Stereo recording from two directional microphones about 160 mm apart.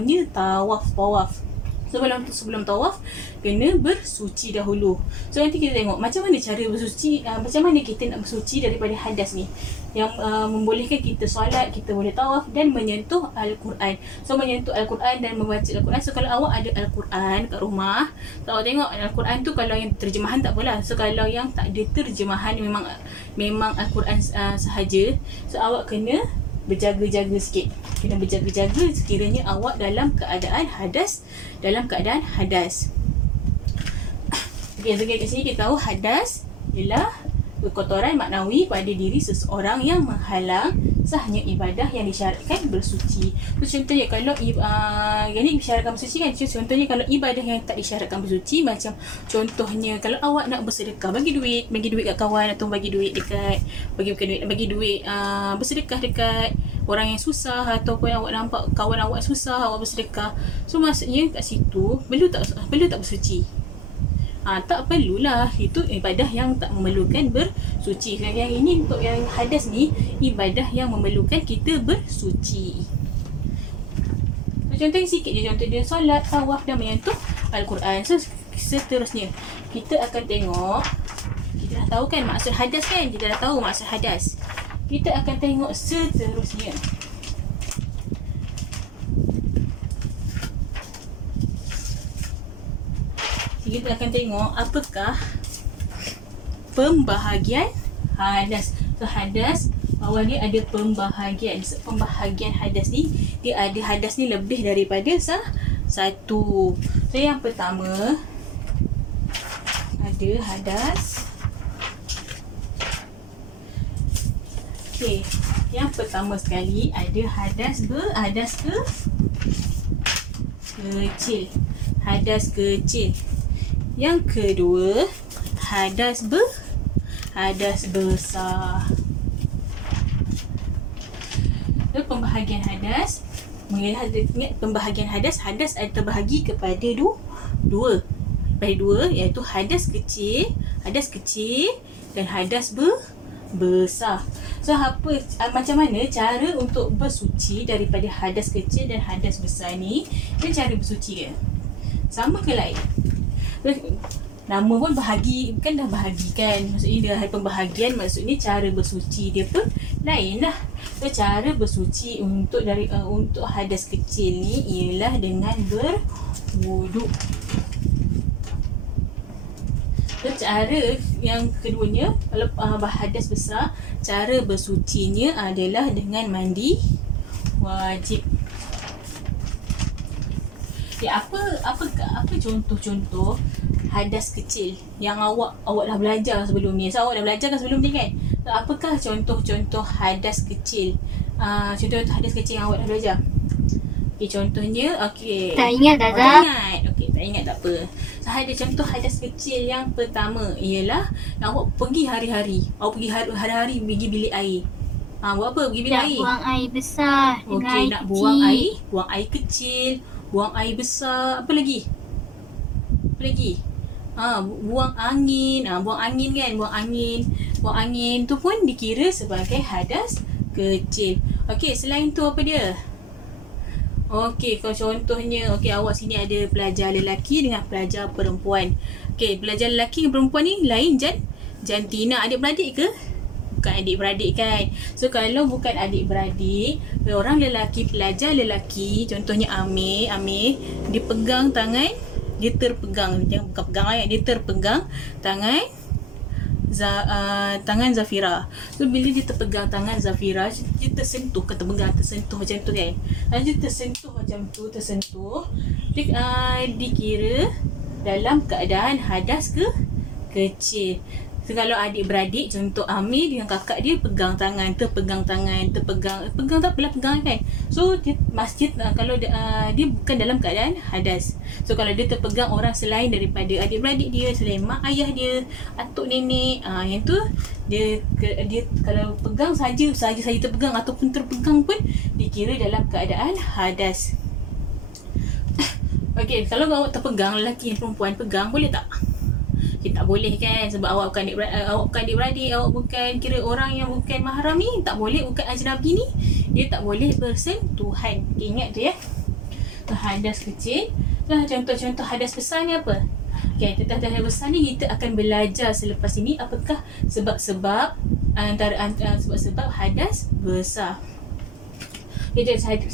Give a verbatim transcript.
Ini tawaf, tawaf. Sebelum tu sebelum tawaf kena bersuci dahulu. So nanti kita tengok macam mana cara bersuci, uh, macam mana kita nak bersuci daripada hadas ni yang uh, membolehkan kita solat, kita boleh tawaf dan menyentuh Al-Quran. So menyentuh Al-Quran dan membaca Al-Quran. So kalau awak ada Al-Quran kat rumah, so awak tengok Al-Quran tu kalau yang terjemahan tak apalah. So kalau yang tak ada terjemahan, memang memang Al-Quran uh, sahaja, so awak kena berjaga-jaga sikit. Kena berjaga-jaga sekiranya awak dalam keadaan hadas, dalam keadaan hadas. Okey, so kat sini kita tahu hadas ialah kekotoran maknawi pada diri seseorang yang menghalang sahnya ibadah yang disyaratkan bersuci. So contohnya kalau uh, yang ni disyaratkan bersuci kan, contohnya kalau ibadah yang tak disyaratkan bersuci, macam contohnya kalau awak nak bersedekah, bagi duit, bagi duit kat kawan atau bagi duit dekat bagi bukan duit, bagi duit uh, bersedekah dekat orang yang susah, ataupun awak nampak kawan awak susah, awak bersedekah. So maksudnya kat situ perlu tak perlu tak bersuci? Ha, tak perlulah, itu ibadah yang tak memerlukan bersuci. Yang ini untuk yang hadas ni, ibadah yang memerlukan kita bersuci. So, contohnya sikit je, contoh dia solat, tawaf dan menyentuh Al-Quran. So seterusnya kita akan tengok, kita dah tahu kan maksud hadas kan, kita dah tahu maksud hadas. Kita akan tengok seterusnya. Kita akan tengok apakah pembahagian hadas. So hadas awal dia ada pembahagian. So, pembahagian hadas ni, dia ada hadas ni lebih daripada sah, satu. So yang pertama ada hadas. Okey, yang pertama sekali ada hadas ber hadas ke kecil. Hadas kecil. Yang kedua, hadas ber hadas besar. So, pembahagian hadas, mengingat pembahagian hadas, hadas ada terbahagi kepada dua, dua. Kepada dua, iaitu hadas kecil, hadas kecil dan hadas ber besar. So apa macam mana cara untuk bersuci daripada hadas kecil dan hadas besar ni? Dan cara bersuci ke? Sama ke lain? Nama pun bahagi, kan dah bahagikan. Maksudnya dia ada pembahagian, maksudnya cara bersuci dia pun lain lah. So cara bersuci untuk dari uh, untuk hadas kecil ni ialah dengan berwuduk. So cara yang keduanya, kalau uh, berhadas besar, cara bersucinya adalah dengan mandi wajib. Ya, apa apa apa contoh-contoh hadas kecil yang awak awak dah belajar sebelum ni? So, awak dah belajar kan sebelum ni kan? So, apakah contoh-contoh hadas kecil? Uh, contoh-contoh hadas kecil yang awak dah belajar? Okay, contohnya, okay. Tak ingat tak? Tak ingat. Okay, tak ingat tak apa. So, ada contoh hadas kecil yang pertama ialah awak pergi hari-hari. Awak pergi hari-hari pergi bilik air. Ha, buat apa? Pergi bilik nak air? Nak buang air besar. Okay, nak kecil. buang air. Buang air kecil. Buang air besar. Apa lagi? Apa lagi? Ha, buang angin. Ha, buang angin kan? Buang angin. Buang angin tu pun dikira sebagai hadas kecil. Okey, selain tu apa dia? Okey, kalau contohnya, okey, awak sini ada pelajar lelaki dengan pelajar perempuan. Okey, pelajar lelaki dengan perempuan ni lain jan jantina. Adik-beradik ke? Bukan adik-beradik kan? So, kalau bukan adik-beradik, orang lelaki, pelajar lelaki, contohnya Amir, Amir, dia pegang tangan, dia terpegang, jangan bukan pegang ayat, dia terpegang tangan Za, uh, tangan Zafira. So bila dia terpegang tangan Zafira, dia tersentuh, kata pegang, tersentuh macam tu kan. Dan dia tersentuh macam tu, tersentuh, dia uh, dikira dalam keadaan hadas ke kecil. So kalau adik-beradik, contoh Amir dengan kakak dia pegang tangan, terpegang tangan, terpegang, pegang tak apalah pegang kan. So dia masjid uh, kalau dia, uh, dia bukan dalam keadaan hadas. So kalau dia terpegang orang selain daripada adik-beradik dia, selain mak ayah dia, atuk nenek, uh, yang tu dia dia kalau pegang saja saja saja terpegang ataupun terpegang pun dikira dalam keadaan hadas. Okey, kalau awak terpegang, lelaki dan perempuan pegang, boleh tak? Okay, tak boleh kan, sebab awak bukan adik-beradik, awak bukan adik-beradik, awak bukan kira orang yang bukan mahram ni, tak boleh, bukan ajnabi ni, dia tak boleh bersentuhan. Okay, ingat tu ya. So, hadas kecil. Nah, contoh-contoh hadas besar ni apa? Okay, tentang hadas besar ni kita akan belajar selepas ini apakah sebab-sebab antara antara sebab-sebab hadas besar. Okay,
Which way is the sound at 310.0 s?
10° left (ahead or behind).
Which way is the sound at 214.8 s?
15° left (ahead or behind).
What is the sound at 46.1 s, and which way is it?
A woman's voice, 15° left (ahead or behind).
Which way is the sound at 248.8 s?
15° left (ahead or behind).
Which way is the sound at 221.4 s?
20° left (ahead or behind).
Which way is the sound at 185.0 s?
20° left (ahead or behind).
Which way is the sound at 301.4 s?
5° left (ahead or behind).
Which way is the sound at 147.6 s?
15° left (ahead or behind).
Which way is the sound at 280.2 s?
10° left (ahead or behind).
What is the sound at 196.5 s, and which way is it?
A woman's voice, 15° left (ahead or behind).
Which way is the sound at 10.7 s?
10° left (ahead or behind).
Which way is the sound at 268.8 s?
15° left (ahead or behind).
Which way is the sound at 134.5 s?
20° left (ahead or behind).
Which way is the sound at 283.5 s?
10° left (ahead or behind).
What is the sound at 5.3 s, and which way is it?
A woman's voice, 10° left (ahead or behind).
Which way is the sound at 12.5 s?
15° left (ahead or behind).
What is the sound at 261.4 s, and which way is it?
A woman's voice, 10° left (ahead or behind).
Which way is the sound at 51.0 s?
5° left (ahead or behind).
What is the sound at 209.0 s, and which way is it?
A woman's voice, 10° left (ahead or behind).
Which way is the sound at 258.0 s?
10° left (ahead or behind).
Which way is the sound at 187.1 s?
20° left (ahead or behind).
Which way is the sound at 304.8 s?
15° left (ahead or behind).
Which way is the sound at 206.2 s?
Centre (ahead or behind).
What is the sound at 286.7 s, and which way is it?
Speech, 10° left (ahead or behind).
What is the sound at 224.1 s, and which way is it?
A woman's voice, 15° left (ahead or behind).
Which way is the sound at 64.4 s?
5° left (ahead or behind).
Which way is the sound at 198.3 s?
10° left (ahead or behind).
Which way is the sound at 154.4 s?
15° right (ahead or behind).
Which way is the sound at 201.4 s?
10° left (ahead or behind).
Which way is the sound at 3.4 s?
15° left (ahead or behind).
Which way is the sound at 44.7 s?
15° left (ahead or behind).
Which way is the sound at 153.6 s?
15° left (ahead or behind).